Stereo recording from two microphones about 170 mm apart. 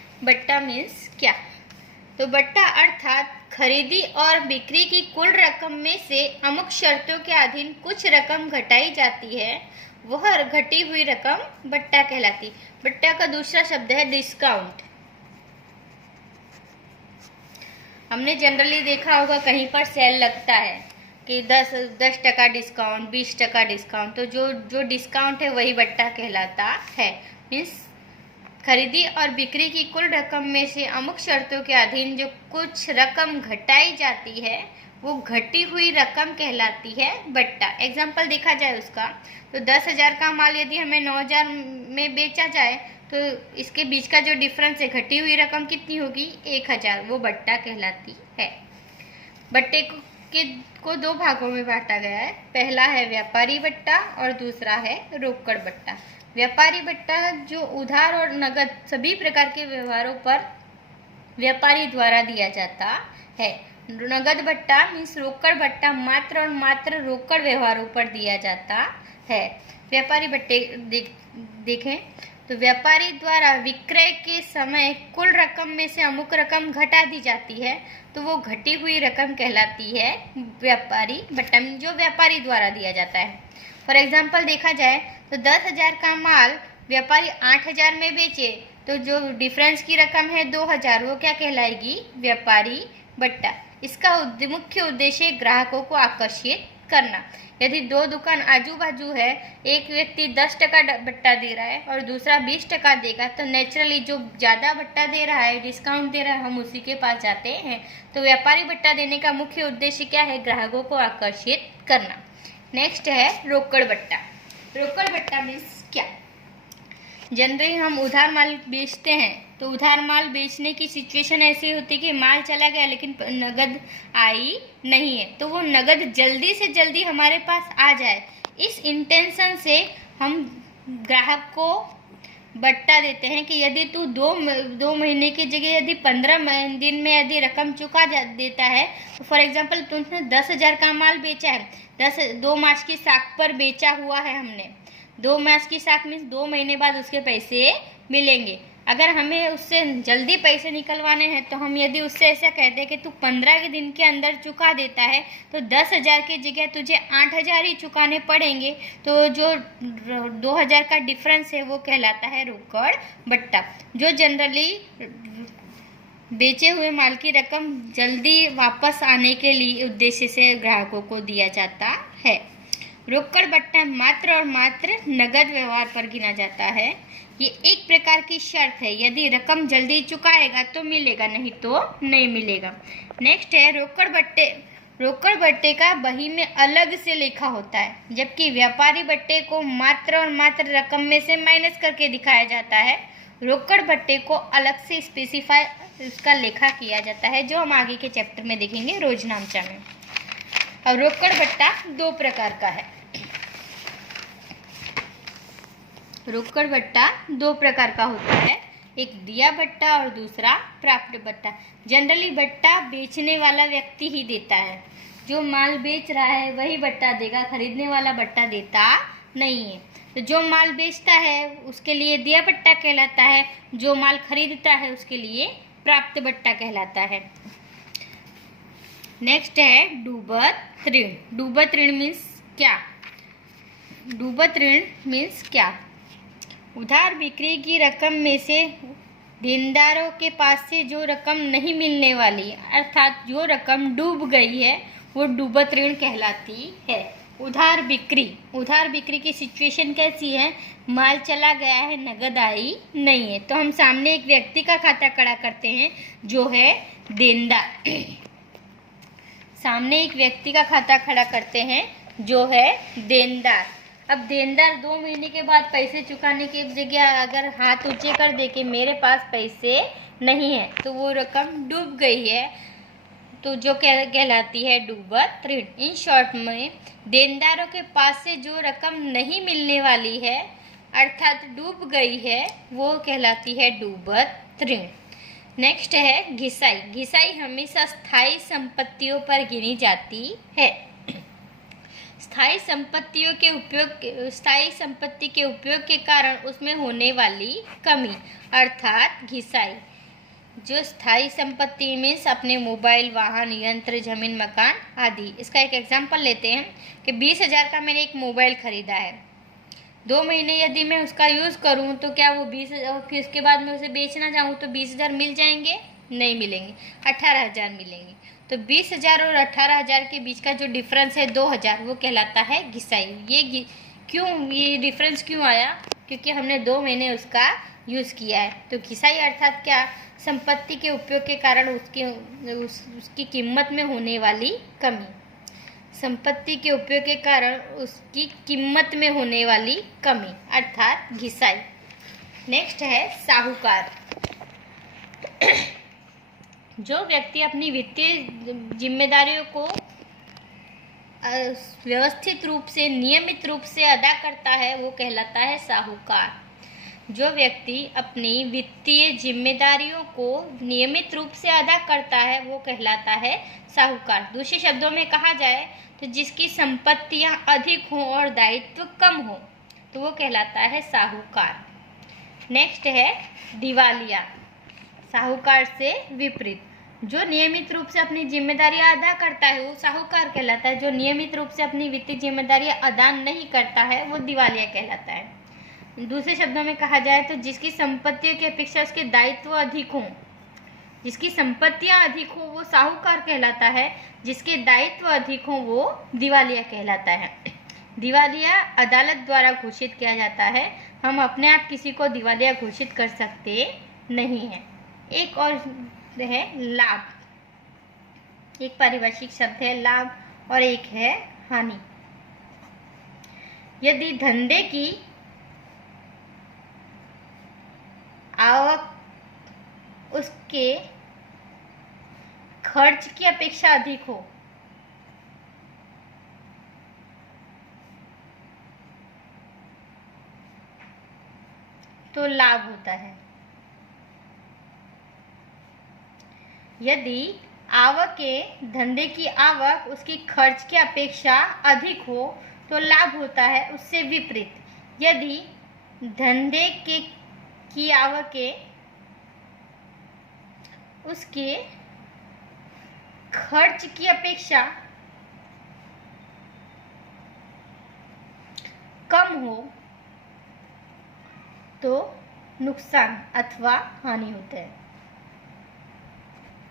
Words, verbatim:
बट्टा मीन्स क्या? तो बट्टा अर्थात खरीदी और बिक्री की कुल रकम में से अमुक शर्तों के अधीन कुछ रकम घटाई जाती है, वह घटी हुई रकम बट्टा कहलाती। बट्टा का दूसरा शब्द है डिस्काउंट। हमने जनरली देखा होगा कहीं पर सेल लगता है कि दस दस टका डिस्काउंट, बीस टका डिस्काउंट, तो जो जो डिस्काउंट है वही बट्टा कहलाता है। मीन्स खरीदी और बिक्री की कुल रकम में से अमुक शर्तों के अधीन जो कुछ रकम घटाई जाती है वो घटी हुई रकम कहलाती है बट्टा। एग्जाम्पल देखा जाए उसका, तो दस हज़ार का माल यदि हमें नौ हज़ार में बेचा जाए तो इसके बीच का जो डिफरेंस है, घटी हुई रकम कितनी होगी? एक हज़ार, वो बट्टा कहलाती है। बट्टे को के को दो भागों में बांटा गया है। पहला है व्यापारी बट्टा और दूसरा है रोकड़ बट्टा। व्यापारी बट्टा जो उधार और नगद सभी प्रकार के व्यवहारों पर व्यापारी द्वारा दिया जाता है। नगद बट्टा मीन्स रोकड़ बट्टा मात्र और मात्र रोकड़ व्यवहारों पर दिया जाता है। व्यापारी बट्टे देख देखें तो व्यापारी द्वारा विक्रय के समय कुल रकम में से अमुक रकम घटा दी जाती है, तो वो घटी हुई रकम कहलाती है व्यापारी बट्टा, जो व्यापारी द्वारा दिया जाता है। फॉर एग्जाम्पल देखा जाए तो दस हज़ार का माल व्यापारी आठ हज़ार में बेचे तो जो डिफरेंस की रकम है दो हज़ार, वो क्या कहलाएगी? व्यापारी बट्टा। इसका मुख्य उद्देश्य ग्राहकों को आकर्षित करना। यदि दो दुकान आजू बाजू है, एक व्यक्ति दस टका बट्टा दे रहा है और दूसरा बीस टका देगा, तो नेचुरली जो ज़्यादा बट्टा दे रहा है, डिस्काउंट दे रहा है, हम उसी के पास जाते हैं। तो व्यापारी बट्टा देने का मुख्य उद्देश्य क्या है? ग्राहकों को आकर्षित करना। नेक्स्ट है रोकड़ बट्टा। रोकड़ बट्टा मीन्स क्या? जनरली हम उधार माल बेचते हैं तो उधार माल बेचने की सिचुएशन ऐसी होती है कि माल चला गया लेकिन नगद आई नहीं है, तो वो नगद जल्दी से जल्दी हमारे पास आ जाए, इस इंटेंशन से हम ग्राहक को बट्टा देते हैं कि यदि तू दो दो महीने की जगह यदि पंद्रह दिन में यदि रकम चुका जा देता है, तो फॉर एग्जांपल तुमने दस हज़ार का माल बेचा है, दस दो मास की साख पर बेचा हुआ है हमने, दो मास की साख मीन्स दो महीने बाद उसके पैसे मिलेंगे। अगर हमें उससे जल्दी पैसे निकलवाने हैं तो हम यदि उससे ऐसा कहते हैं कि तू पंद्रह के दिन के अंदर चुका देता है, तो दस हज़ार की जगह तुझे आठ हज़ार ही चुकाने पड़ेंगे, तो जो दो हज़ार का डिफरेंस है वो कहलाता है रोकड़ बट्टा। जो जनरली बेचे हुए माल की रकम जल्दी वापस आने के लिए उद्देश्य से ग्राहकों को दिया जाता है। रोकड़ बट्टा मात्र और मात्र नगद व्यवहार पर गिना जाता है। ये एक प्रकार की शर्त है, यदि रकम जल्दी चुकाएगा तो मिलेगा, नहीं तो नहीं मिलेगा। नेक्स्ट है रोकड़ बट्टे। रोकड़ बट्टे का बही में अलग से लेखा होता है, जबकि व्यापारी बट्टे को मात्र और मात्र रकम में से माइनस करके दिखाया जाता है। रोकड़ बट्टे को अलग से स्पेसिफाई उसका लेखा किया जाता है, जो हम आगे के चैप्टर में देखेंगे रोजनामचा में। और रोकड़ बट्टा दो प्रकार का है। रोकड़ बट्टा दो प्रकार का होता है, एक दिया बट्टा और दूसरा प्राप्त बट्टा। जनरली बट्टा बेचने वाला व्यक्ति ही देता है, जो माल बेच रहा है वही बट्टा देगा, खरीदने वाला बट्टा देता नहीं है। तो जो माल बेचता है उसके लिए दिया बट्टा कहलाता है, जो माल खरीदता है उसके लिए प्राप्त बट्टा कहलाता है। नेक्स्ट है डूबत ऋण। डूबत ऋण मीन्स क्या? डूबत ऋण मीन्स क्या? उधार बिक्री की रकम में से देनदारों के पास से जो रकम नहीं मिलने वाली, अर्थात जो रकम डूब गई है, वो डूबत ऋण कहलाती है। उधार बिक्री उधार बिक्री की सिचुएशन कैसी है? माल चला गया है, नगद आई नहीं है, तो हम सामने एक व्यक्ति का खाता खड़ा करते हैं जो है देनदार। सामने एक व्यक्ति का खाता खड़ा करते हैं जो है देनदार। अब देनदार दो महीने के बाद पैसे चुकाने की जगह अगर हाथ ऊंचे कर दे कि मेरे पास पैसे नहीं है, तो वो रकम डूब गई है, तो जो कह कहलाती है डूबत ऋण। इन शॉर्ट में देनदारों के पास से जो रकम नहीं मिलने वाली है, अर्थात डूब गई है, वो कहलाती है डूबत ऋण। नेक्स्ट है घिसाई। घिसाई हमेशा स्थायी संपत्तियों पर गिनी जाती है। स्थायी संपत्तियों के उपयोग स्थायी संपत्ति के उपयोग के कारण उसमें होने वाली कमी, अर्थात घिसाई। जो स्थायी संपत्ति में अपने मोबाइल, वाहन, यंत्र, जमीन, मकान आदि। इसका एक एग्जांपल लेते हैं कि बीस हजार का मैंने एक मोबाइल खरीदा है, दो महीने यदि मैं उसका यूज़ करूं तो क्या वो बीस फिर उसके बाद मैं उसे बेचना चाहूँ तो बीस हजार मिल जाएंगे? नहीं मिलेंगे, अठारह हजार मिलेंगे। तो बीस हजार और अठारह हजार के बीच का जो डिफरेंस है दो हजार, वो कहलाता है घिसाई। ये क्यों ये डिफरेंस क्यों आया? क्योंकि हमने दो महीने उसका यूज़ किया है। तो घिसाई अर्थात क्या? संपत्ति के उपयोग के कारण उसकी उस, उसकी कीमत में होने वाली कमी। संपत्ति के उपयोग के कारण उसकी कीमत में होने वाली कमी, अर्थात घिसाई। नेक्स्ट है साहूकार। जो व्यक्ति अपनी वित्तीय जिम्मेदारियों को व्यवस्थित रूप से, नियमित रूप से अदा करता है, वो कहलाता है साहूकार। जो व्यक्ति अपनी वित्तीय जिम्मेदारियों को नियमित रूप से अदा करता है, वो कहलाता है साहूकार। दूसरे शब्दों में कहा जाए तो जिसकी संपत्तियां अधिक हों और दायित्व कम हो, तो वो कहलाता है साहूकार। नेक्स्ट है दिवालिया। साहूकार से विपरीत। जो नियमित रूप से अपनी जिम्मेदारियां अदा करता है वो साहूकार कहलाता है। जो नियमित रूप से अपनी वित्तीय जिम्मेदारियां अदा नहीं करता है वो दिवालिया कहलाता है। दूसरे शब्दों में कहा जाए तो जिसकी संपत्तियों की अपेक्षा उसके दायित्व अधिक हों, जिसकी संपत्तियां अधिक हो वो साहूकार कहलाता है, जिसके दायित्व अधिक हों वो दिवालिया कहलाता है। दिवालिया अदालत द्वारा घोषित किया जाता है। हम अपने आप किसी को दिवालिया घोषित कर सकते नहीं हैं। एक और है लाभ। एक पारिभाषिक शब्द है लाभ और एक है हानि। यदि धंधे की आवक उसके खर्च की अपेक्षा अधिक हो, तो लाभ होता है। यदि आवक के धंधे की आवक उसकी खर्च की अपेक्षा अधिक हो तो लाभ होता है। उससे विपरीत, यदि धंधे के की आवकें उसके खर्च की अपेक्षा कम हो तो नुकसान अथवा हानि होता है।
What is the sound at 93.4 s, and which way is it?
A woman's voice, 50° right (ahead or behind).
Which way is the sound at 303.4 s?
45° right (ahead or behind).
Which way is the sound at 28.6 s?
50° right (ahead or behind).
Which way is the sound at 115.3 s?
50° right (ahead or behind).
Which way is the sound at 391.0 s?
40° right (ahead or behind).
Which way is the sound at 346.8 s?
35° right (ahead or behind).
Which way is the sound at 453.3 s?
45° right (ahead or behind).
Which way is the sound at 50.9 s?
60° right (ahead or behind).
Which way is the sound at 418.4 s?
45° right (ahead or behind).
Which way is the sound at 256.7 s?
35° right (ahead or behind).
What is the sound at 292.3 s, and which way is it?
A woman's voice, 40° right (ahead or behind).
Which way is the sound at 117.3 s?
45° right (ahead or behind).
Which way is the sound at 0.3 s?
30° right (ahead or behind).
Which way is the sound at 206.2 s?
30° right (ahead or behind).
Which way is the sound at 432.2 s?
40° right (ahead or behind).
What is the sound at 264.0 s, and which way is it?
A woman's voice, 60° right (ahead or behind).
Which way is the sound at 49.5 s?
60° right (ahead or behind).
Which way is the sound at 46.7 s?
55° right (ahead or behind).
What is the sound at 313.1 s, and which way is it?
A woman's voice, 70° right (ahead or behind).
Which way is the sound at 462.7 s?
40° right (ahead or behind).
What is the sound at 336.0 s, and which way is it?
A woman's voice, 50° right (ahead or behind).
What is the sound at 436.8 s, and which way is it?
A woman's voice, 40° right (ahead or behind).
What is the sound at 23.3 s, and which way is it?
A woman's voice, 50° right (ahead or behind).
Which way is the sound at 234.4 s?
30° right (ahead or behind).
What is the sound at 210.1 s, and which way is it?
A woman's voice, 35° right (ahead or behind).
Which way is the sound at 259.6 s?
35° right (ahead or behind).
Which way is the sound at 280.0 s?
45° right (ahead or behind).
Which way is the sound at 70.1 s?
55° right (ahead or behind).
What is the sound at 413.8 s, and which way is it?
A woman's voice, 45° right (ahead or behind).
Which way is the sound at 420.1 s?
40° right (ahead or behind).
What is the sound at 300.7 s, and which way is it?
A woman's voice, 45° right (ahead or behind).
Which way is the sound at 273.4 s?
35° right (ahead or behind).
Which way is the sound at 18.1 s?
40° right (ahead or behind).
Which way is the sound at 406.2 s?
40° right (ahead or behind).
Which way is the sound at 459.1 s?
40° right (ahead or behind).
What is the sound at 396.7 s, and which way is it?
A woman's voice, 40° right (ahead or behind).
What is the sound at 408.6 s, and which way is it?
A woman's voice, 40° right (ahead or behind).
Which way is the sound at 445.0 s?
40° right (ahead or behind).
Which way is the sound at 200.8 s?
50° right (ahead or behind).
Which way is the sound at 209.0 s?
35° right (ahead or behind).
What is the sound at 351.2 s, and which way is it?
A woman's voice, 50° right (ahead or behind).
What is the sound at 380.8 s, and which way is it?
A woman's voice, 35° right (ahead or behind).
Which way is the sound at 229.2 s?
40° right (ahead or behind).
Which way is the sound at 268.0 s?
30° right (ahead or behind).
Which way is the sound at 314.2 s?
60° right (ahead or behind).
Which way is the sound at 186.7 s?
50° right (ahead or behind).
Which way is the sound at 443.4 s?
40° right (ahead or behind).